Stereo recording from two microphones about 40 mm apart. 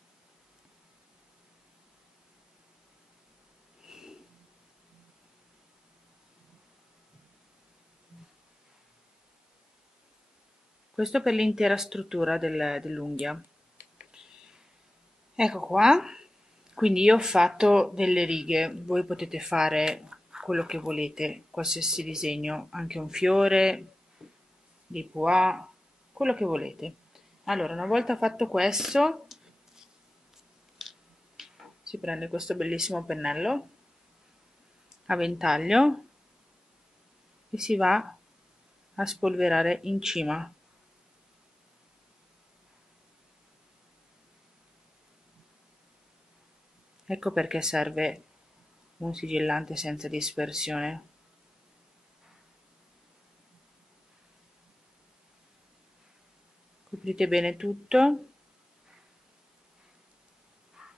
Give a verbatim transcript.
Questo per l'intera struttura del, dell'unghia. Ecco qua, quindi io ho fatto delle righe, voi potete fare quello che volete, qualsiasi disegno, anche un fiore, dei pois, quello che volete. Allora, una volta fatto questo, si prende questo bellissimo pennello a ventaglio e si va a spolverare in cima. Ecco perché serve un sigillante senza dispersione. Coprite bene tutto.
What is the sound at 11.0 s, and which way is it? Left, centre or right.
Speech, centre.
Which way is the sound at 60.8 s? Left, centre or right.
Centre.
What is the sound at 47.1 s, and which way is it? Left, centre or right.
Speech, centre.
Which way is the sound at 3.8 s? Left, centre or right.
Centre.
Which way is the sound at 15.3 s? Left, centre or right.
Centre.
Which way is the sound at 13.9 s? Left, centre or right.
Centre.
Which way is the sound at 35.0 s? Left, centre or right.
Centre.